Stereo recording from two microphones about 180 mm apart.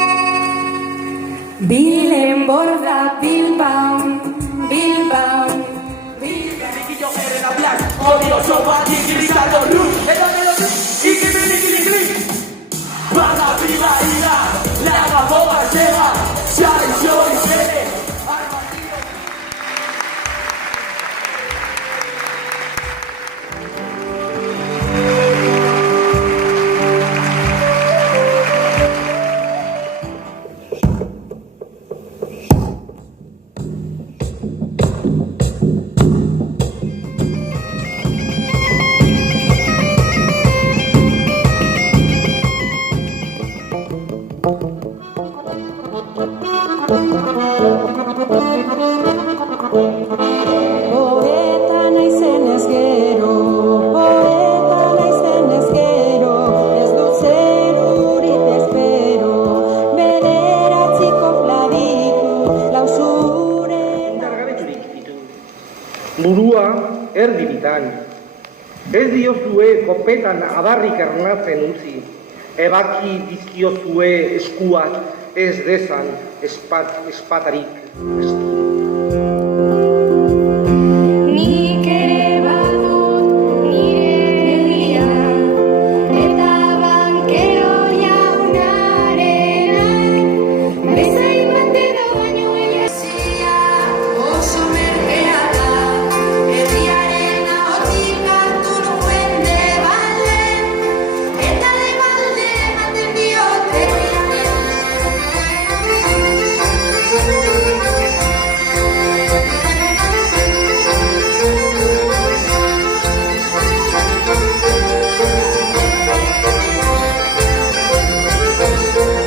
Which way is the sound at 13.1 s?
30° right (ahead or behind).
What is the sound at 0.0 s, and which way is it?
Music, 15° right (ahead or behind).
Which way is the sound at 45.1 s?
40° right (ahead or behind).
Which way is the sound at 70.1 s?
50° right (ahead or behind).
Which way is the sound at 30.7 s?
40° right (ahead or behind).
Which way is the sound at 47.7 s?
40° right (ahead or behind).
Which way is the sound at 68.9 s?
50° right (ahead or behind).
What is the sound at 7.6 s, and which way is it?
Music, 30° right (ahead or behind).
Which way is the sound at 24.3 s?
45° right (ahead or behind).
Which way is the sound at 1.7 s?
15° right (ahead or behind).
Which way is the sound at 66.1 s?
50° right (ahead or behind).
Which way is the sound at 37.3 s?
45° right (ahead or behind).